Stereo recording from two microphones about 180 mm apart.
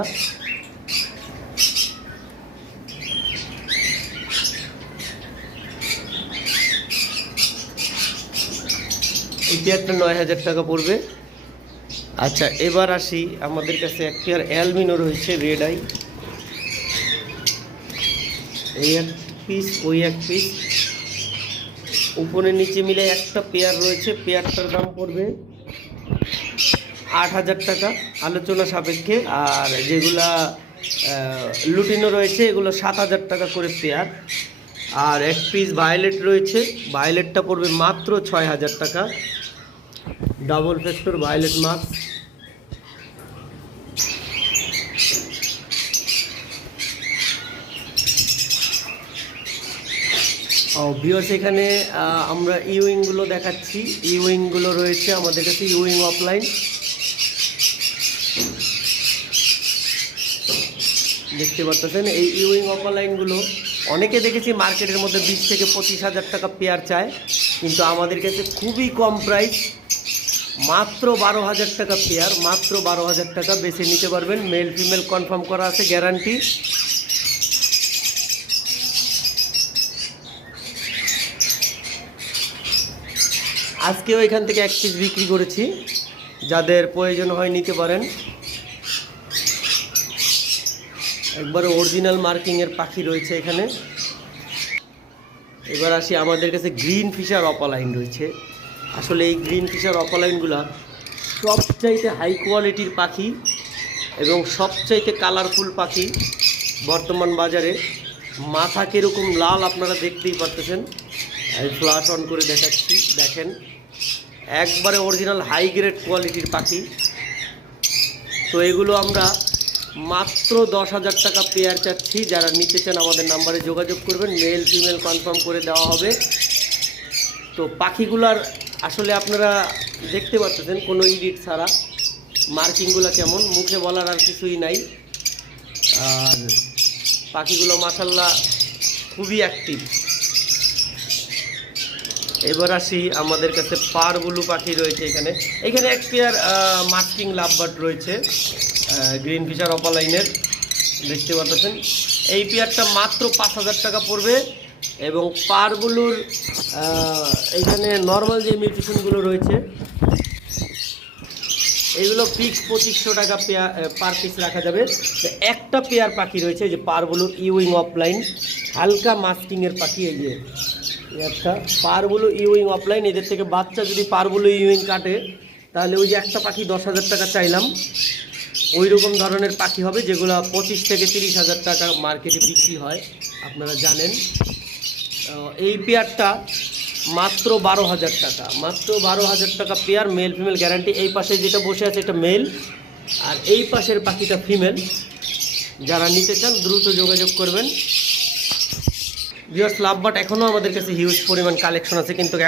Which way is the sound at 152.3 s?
Centre (ahead or behind).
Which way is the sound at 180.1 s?
10° right (ahead or behind).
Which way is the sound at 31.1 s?
10° right (ahead or behind).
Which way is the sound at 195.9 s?
15° right (ahead or behind).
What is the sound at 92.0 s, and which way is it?
Speech, 30° right (ahead or behind).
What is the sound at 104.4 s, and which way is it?
Speech, centre (ahead or behind).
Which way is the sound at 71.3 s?
25° right (ahead or behind).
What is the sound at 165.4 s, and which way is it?
A man's voice, centre (ahead or behind).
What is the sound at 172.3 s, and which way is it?
A man's voice, 15° right (ahead or behind).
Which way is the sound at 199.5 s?
Centre (ahead or behind).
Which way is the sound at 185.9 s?
5° right (ahead or behind).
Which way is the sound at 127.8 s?
10° right (ahead or behind).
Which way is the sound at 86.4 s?
10° right (ahead or behind).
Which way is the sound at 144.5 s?
Centre (ahead or behind).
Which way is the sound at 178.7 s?
10° right (ahead or behind).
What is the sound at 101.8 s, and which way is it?
A man's voice, 5° right (ahead or behind).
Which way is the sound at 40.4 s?
10° left (ahead or behind).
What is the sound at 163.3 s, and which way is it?
Speech, 20° right (ahead or behind).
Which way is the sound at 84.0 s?
Centre (ahead or behind).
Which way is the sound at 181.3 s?
25° right (ahead or behind).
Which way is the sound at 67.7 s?
20° right (ahead or behind).